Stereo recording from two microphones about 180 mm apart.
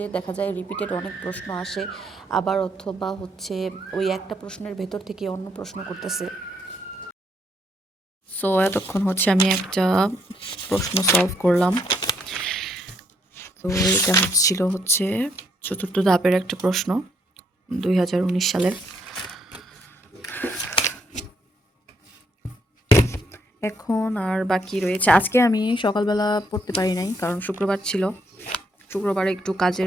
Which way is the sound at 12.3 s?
Centre (ahead or behind).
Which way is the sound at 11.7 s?
20° left (ahead or behind).